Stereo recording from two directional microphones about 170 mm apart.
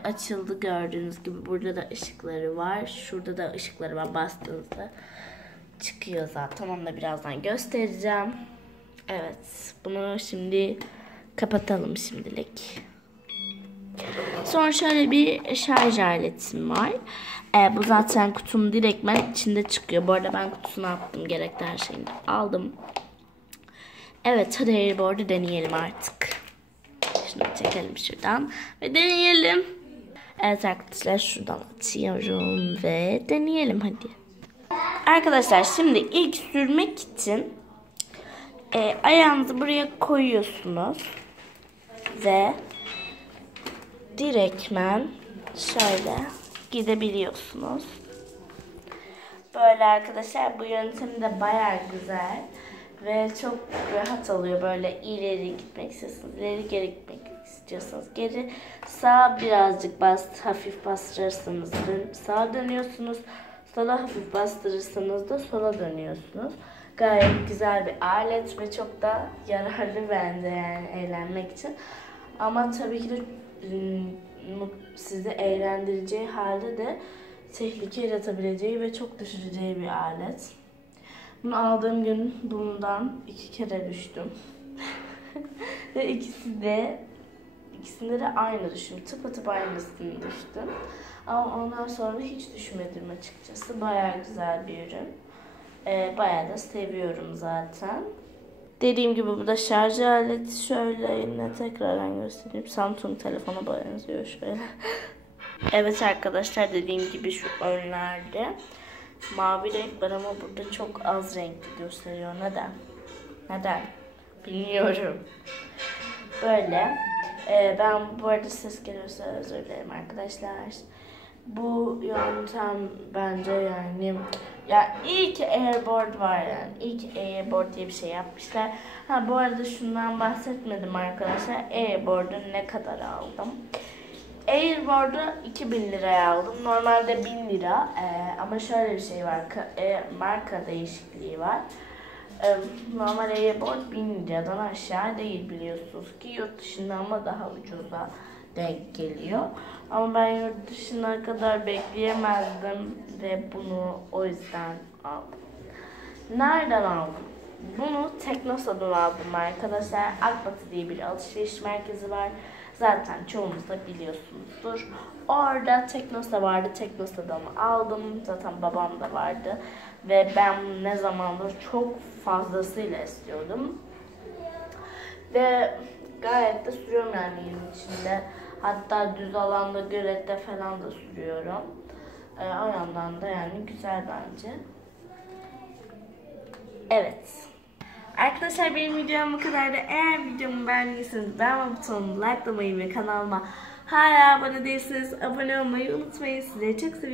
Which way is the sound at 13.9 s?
10° right (ahead or behind).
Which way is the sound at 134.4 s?
10° right (ahead or behind).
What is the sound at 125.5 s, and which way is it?
A woman's voice, 15° right (ahead or behind).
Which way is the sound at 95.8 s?
15° right (ahead or behind).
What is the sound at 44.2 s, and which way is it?
Speech, centre (ahead or behind).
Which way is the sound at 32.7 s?
5° left (ahead or behind).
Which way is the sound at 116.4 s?
10° right (ahead or behind).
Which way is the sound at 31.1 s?
15° left (ahead or behind).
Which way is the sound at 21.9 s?
5° left (ahead or behind).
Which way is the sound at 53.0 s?
5° right (ahead or behind).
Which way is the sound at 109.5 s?
10° right (ahead or behind).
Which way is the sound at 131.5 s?
10° right (ahead or behind).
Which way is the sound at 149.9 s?
10° right (ahead or behind).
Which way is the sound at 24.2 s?
Centre (ahead or behind).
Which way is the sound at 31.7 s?
Centre (ahead or behind).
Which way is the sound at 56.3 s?
5° right (ahead or behind).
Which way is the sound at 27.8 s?
Centre (ahead or behind).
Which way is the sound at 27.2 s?
5° right (ahead or behind).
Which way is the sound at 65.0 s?
15° right (ahead or behind).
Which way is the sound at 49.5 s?
5° right (ahead or behind).